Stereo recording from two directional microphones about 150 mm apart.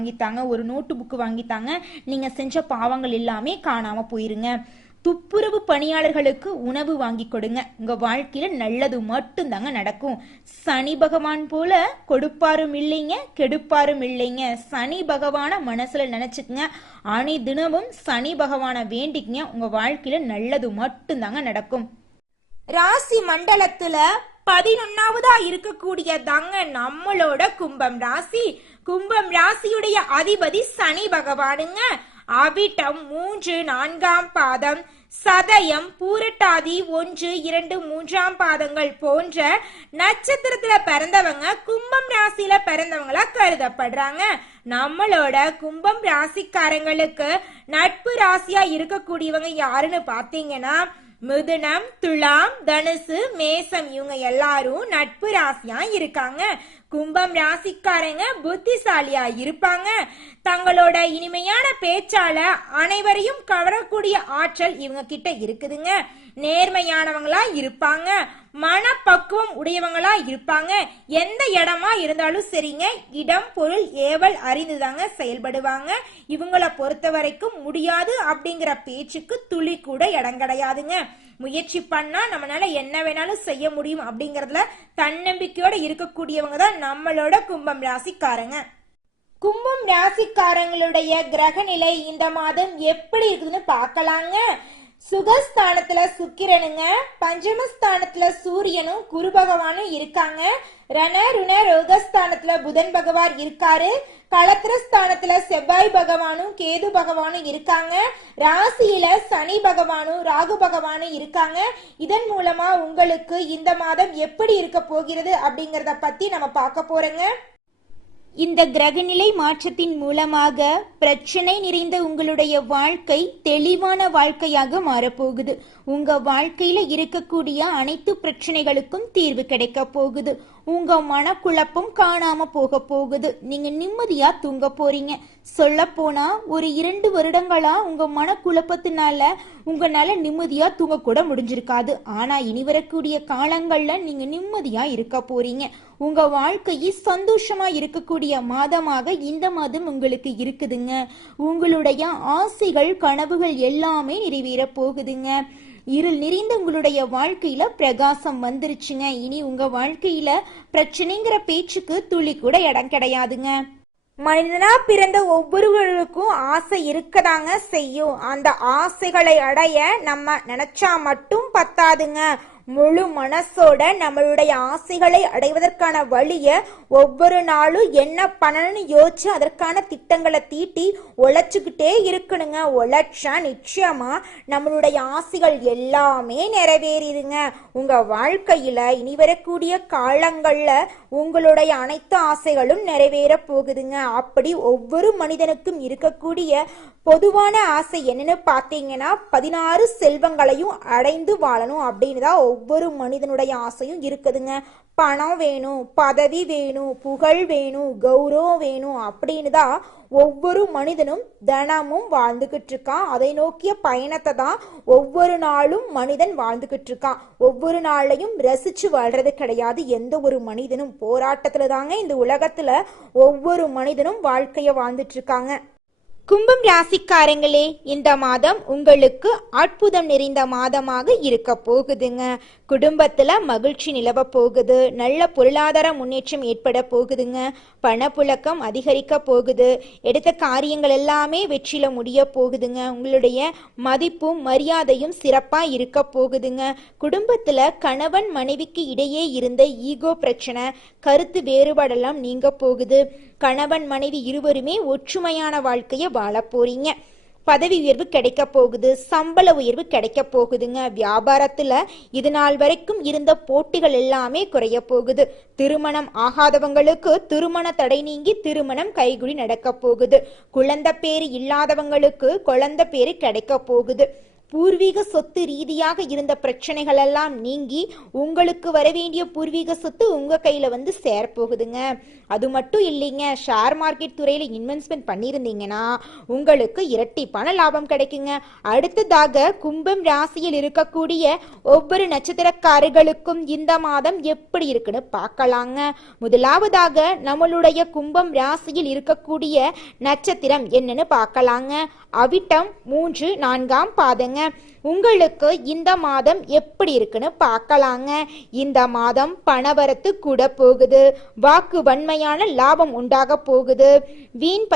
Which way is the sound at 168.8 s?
10° left (ahead or behind).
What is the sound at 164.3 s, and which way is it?
A woman's voice, 10° left (ahead or behind).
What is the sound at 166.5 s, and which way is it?
A woman's voice, 10° left (ahead or behind).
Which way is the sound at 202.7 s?
20° left (ahead or behind).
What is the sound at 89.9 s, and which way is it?
A child's voice, 30° right (ahead or behind).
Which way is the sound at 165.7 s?
10° left (ahead or behind).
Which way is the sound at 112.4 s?
25° right (ahead or behind).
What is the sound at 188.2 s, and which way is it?
A woman's voice, 10° left (ahead or behind).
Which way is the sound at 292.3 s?
Centre (ahead or behind).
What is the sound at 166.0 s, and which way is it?
A woman's voice, 10° right (ahead or behind).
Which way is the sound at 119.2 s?
25° right (ahead or behind).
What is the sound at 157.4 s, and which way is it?
A woman's voice, 25° right (ahead or behind).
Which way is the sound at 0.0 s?
10° right (ahead or behind).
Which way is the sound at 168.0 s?
10° right (ahead or behind).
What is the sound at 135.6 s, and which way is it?
A woman's voice, 25° right (ahead or behind).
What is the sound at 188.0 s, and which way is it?
A woman's voice, 10° right (ahead or behind).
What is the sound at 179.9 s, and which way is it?
A woman's voice, 15° left (ahead or behind).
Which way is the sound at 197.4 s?
Centre (ahead or behind).